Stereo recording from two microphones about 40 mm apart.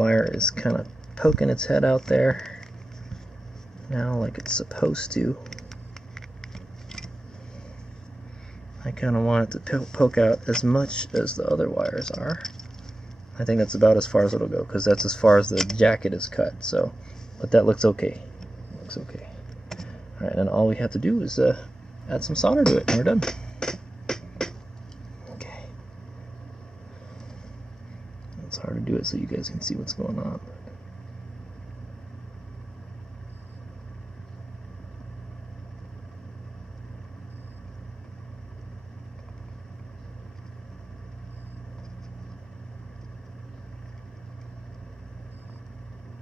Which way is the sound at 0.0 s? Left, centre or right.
Centre.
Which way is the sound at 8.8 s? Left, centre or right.
Centre.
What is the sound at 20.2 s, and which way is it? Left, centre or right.
Speech, left.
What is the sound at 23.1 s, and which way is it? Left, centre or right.
Music, centre.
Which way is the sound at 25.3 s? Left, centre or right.
Left.